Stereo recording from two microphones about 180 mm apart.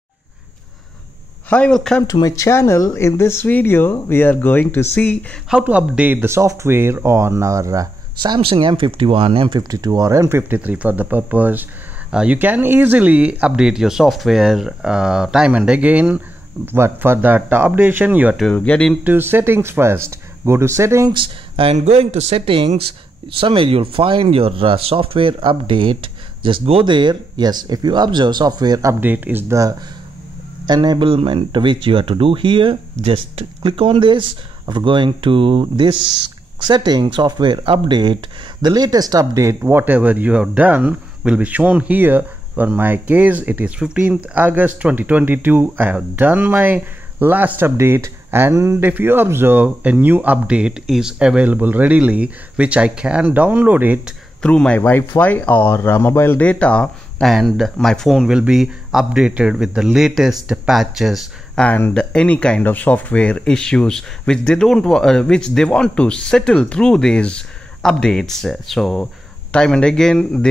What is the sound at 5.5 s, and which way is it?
Speech, 5° right (ahead or behind).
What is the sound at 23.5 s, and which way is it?
Speech, 30° right (ahead or behind).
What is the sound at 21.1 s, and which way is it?
Speech, 30° right (ahead or behind).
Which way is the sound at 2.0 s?
20° left (ahead or behind).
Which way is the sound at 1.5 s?
5° left (ahead or behind).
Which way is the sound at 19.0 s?
10° right (ahead or behind).